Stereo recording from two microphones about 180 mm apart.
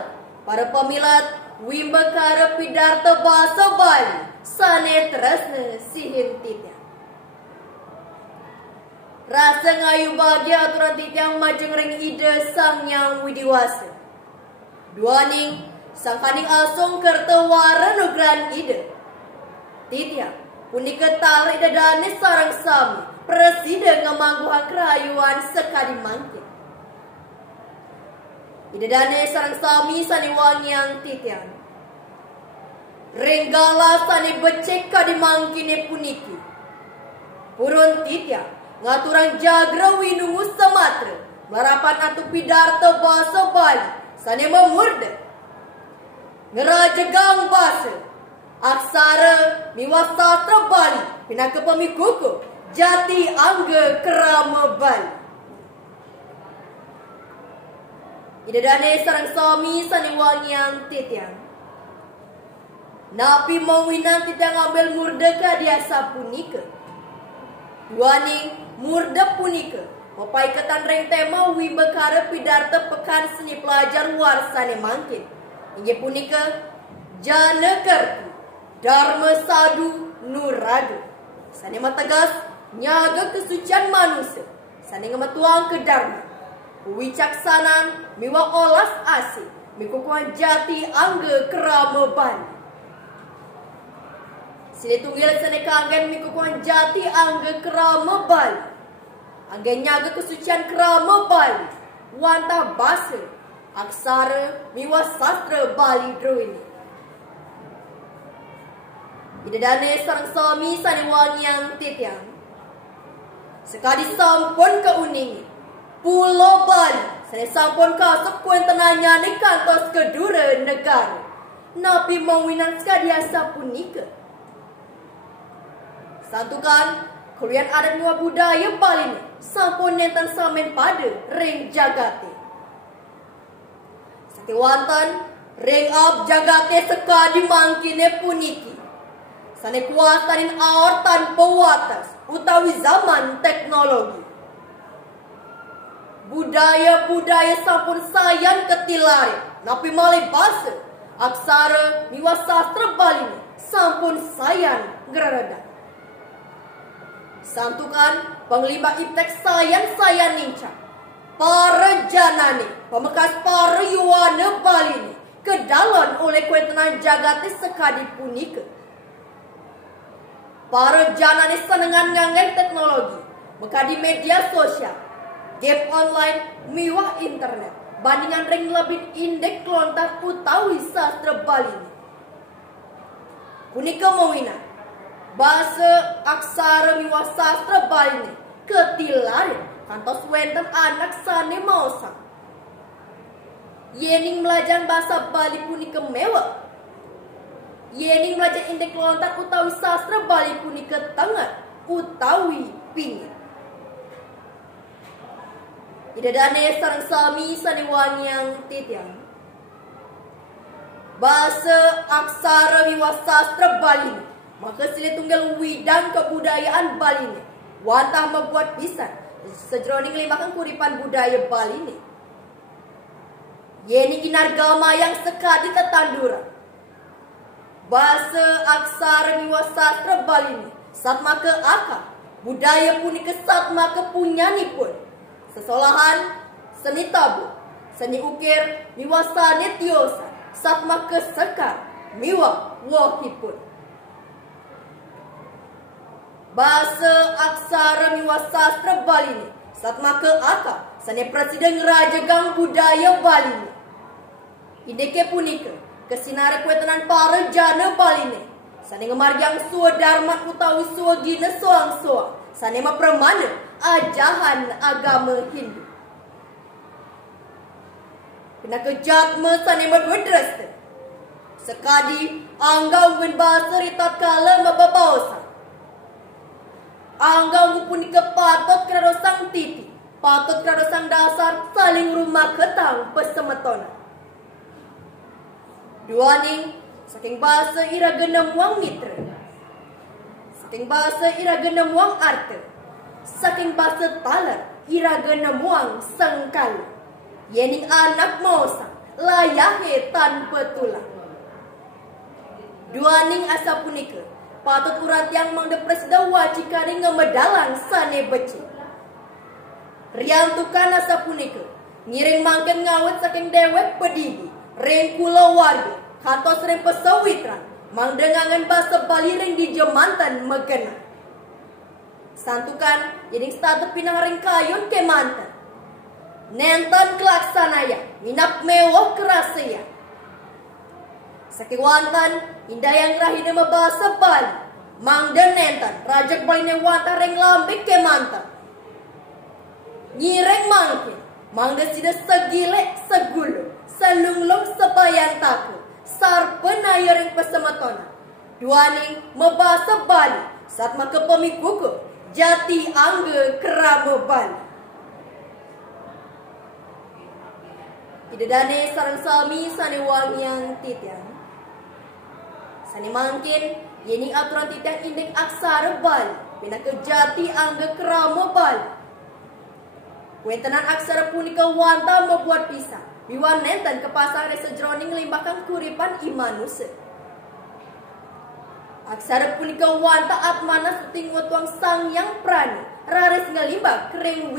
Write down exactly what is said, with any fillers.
Para pamilat wimbakara pidarta bahasa Bali sanetrasna sihin titiang. Rasa ngayu bahagia aturan titiang majeng ring ide sang yang widiwasa. Duaning sang kaning asong kerta waranugran ide. Titiang punika tarik dadane sarang sami presiden ngamangguhan kerayuan sekadi mangkin. Idadane sarang sami sani wangiang titiang. Renggala sani becek kadi mangkine puniki. Purun titiang ngaturang jagra winungu Samatra marapan atu pidarta bahasa Bali sani memurda. Ngerajegang bahasa aksara miwas sastra Bali pinaka pamikuku jati angga kerama Bali. Idadane sarang sami sani wangiang titiang. Napi mawinan titiang ambil murda kadiasa punika. Duaning murda punika mapai ketan reng tema wibakara pidarta pekan seni pelajar warsane mangkin. Inge punika jana kertu dharma sadu nuradu. Sani matagas nyaga kesucian manusia. Sani ngamatuang ke dharma. Wicaksanan miwa olas asih mikukuan jati angga kerama Bali. Sini tunggil sene kangen mikukuan jati angga kerama Bali. Angga nyaga kesucian kerama Bali. Wanta bahasa aksara miwa sastra Bali droini. Idadane sarang sami sani wangiang titiang. Sekadi sampun keuningi Pulau Bali, saya sampun kasuk kuentenanya ni kantos kedura negara. Napi mawinan sekadiasa punika. Santukan, kulian adat nuwa budaya Bali ni sampun nenten samen pada ring jagate. Setiwantan, ring ab jagate sekadi mangkine puniki. Sane kuasanin awar tanpa watas, utawi zaman teknologi. Budaya-budaya sampun sayan ketilari, napi malih bahasa aksara miwa sastra Bali sampun sayan gerada. Santukan panglima iptek sayan sayan ninca. Para janani pemekas para yuwana Bali kedalon oleh kuentenan jagate sekadi punika. Para janani senengan ngangen teknologi, mekadi media sosial, game online, miwah internet, bandingan ring lebih indek kelontar utawi sastra Bali. Punika mawina, bahasa aksara miwah sastra Bali ketilari kantos wenten anak sane mausang. Yening belajar bahasa Bali punika mewah. Yening belajar indek kelontar utawi sastra Bali punika tengah utawi pinggir. Idadane sarang sami sani wangiang titiang. Bahasa, aksara, wiwasastra Bali maka sila tunggal widang kebudayaan Bali ni. Wantah membuat pisan sejroning limakan kuripan budaya Bali ni. Yeni ginargama yang sekadi tetanduran. Bahasa, aksara, wiwasastra Bali ni sat maka akar. Budaya puni kesat maka punya ni pun. Sesolahan, seni tabu, seni ukir, miwasa netiosa. Sat maka sekar, miwa wahipun. Bahasa, aksara, miwasastra Bali ni sat maka akar. Seni presiden raja gang budaya Bali ni. Indeke punika kesinare kuetenan para jana Bali ni. Sani ngemarjang suwa dharma utawi suwa gina soang-soang. Sani ma permana ajahan agama Hindu. Kena kejatma sani ma dua dresta. Sekadi anggau ngen bahasa ritat kala mababawasa. Anggau ngupuni kepatot kena dosang titi. Patut kena dosang dasar saling rumah ketang pesemetona. Dua ni saking bahasa ira genam wang mitra. Saking bahasa ira genam wang arta. Saking bahasa talar ira genam wang sengkala. Yening anak mausa layahe tanpa tulang. Dua ning asa punika patut urat yang mangde presida wajikari ngemedalang sane beci. Riang tukan asa punika ngiring mangken ngawet saking dewek pedidi. Ring kula warga katos ring pesawitran mangdengangan bahasa Bali ring di Jemantan megena. Santukan jadi statu pinang ring kayun ke mantan. Nenten kelaksanaya minap mewah kerasaya. Sakiwantan indah yang rahina bahasa Bali. Mangden nenten rajak Bali yang wantan ring lambik ke mantan. Nyireng mangkin mangden sida segile segulu salunglong sepayan takut. Sar penayering pesematona. Dua ning membahasa Bali saat maka pemikuku jati angga kerama Bali. Tidak dane sarang sami sani wang yang titiang. Sani mangkin yeni aturan titiang indek aksara Bali. Pina ke jati angga kerama Bali. Kuentenan aksara punika wanta membuat pisang. Biwan nenten ke pasar sejroning limbahkan kuripan imanusa. Aksara punika wanta atmana suting watuang sang yang prani. Raris ngalimbah kering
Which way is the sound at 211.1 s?
20° right (ahead or behind).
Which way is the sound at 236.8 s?
20° right (ahead or behind).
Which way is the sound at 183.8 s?
20° right (ahead or behind).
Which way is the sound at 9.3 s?
20° right (ahead or behind).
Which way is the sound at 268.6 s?
20° right (ahead or behind).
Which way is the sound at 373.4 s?
20° right (ahead or behind).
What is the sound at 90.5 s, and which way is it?
A woman's voice, 20° right (ahead or behind).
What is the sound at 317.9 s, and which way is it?
A woman's voice, 20° right (ahead or behind).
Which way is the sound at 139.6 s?
20° right (ahead or behind).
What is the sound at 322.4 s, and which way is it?
A woman's voice, 20° right (ahead or behind).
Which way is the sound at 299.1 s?
20° right (ahead or behind).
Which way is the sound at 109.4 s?
20° right (ahead or behind).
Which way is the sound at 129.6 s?
20° right (ahead or behind).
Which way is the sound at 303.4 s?
20° right (ahead or behind).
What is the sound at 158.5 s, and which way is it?
A woman's voice, 20° right (ahead or behind).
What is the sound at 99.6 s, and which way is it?
A woman's voice, 20° right (ahead or behind).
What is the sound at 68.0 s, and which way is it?
A man's voice, 20° right (ahead or behind).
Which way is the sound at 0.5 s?
20° right (ahead or behind).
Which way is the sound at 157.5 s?
20° right (ahead or behind).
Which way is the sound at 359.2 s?
20° right (ahead or behind).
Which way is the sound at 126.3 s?
20° right (ahead or behind).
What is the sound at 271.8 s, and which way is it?
Speech, 20° right (ahead or behind).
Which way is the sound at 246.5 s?
20° right (ahead or behind).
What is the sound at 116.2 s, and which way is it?
A woman's voice, 20° right (ahead or behind).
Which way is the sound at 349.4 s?
20° right (ahead or behind).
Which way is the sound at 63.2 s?
20° right (ahead or behind).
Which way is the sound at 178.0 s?
20° right (ahead or behind).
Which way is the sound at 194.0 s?
20° right (ahead or behind).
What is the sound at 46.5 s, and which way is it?
A woman's voice, 20° right (ahead or behind).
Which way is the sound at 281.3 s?
20° right (ahead or behind).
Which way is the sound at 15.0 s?
20° right (ahead or behind).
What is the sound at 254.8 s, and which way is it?
A woman's voice, 20° right (ahead or behind).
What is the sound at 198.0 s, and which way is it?
A woman's voice, 20° right (ahead or behind).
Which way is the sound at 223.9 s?
20° right (ahead or behind).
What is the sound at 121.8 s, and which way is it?
A woman's voice, 20° right (ahead or behind).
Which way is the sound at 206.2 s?
20° right (ahead or behind).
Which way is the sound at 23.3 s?
20° right (ahead or behind).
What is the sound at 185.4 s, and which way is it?
A woman's voice, 20° right (ahead or behind).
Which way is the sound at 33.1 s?
20° right (ahead or behind).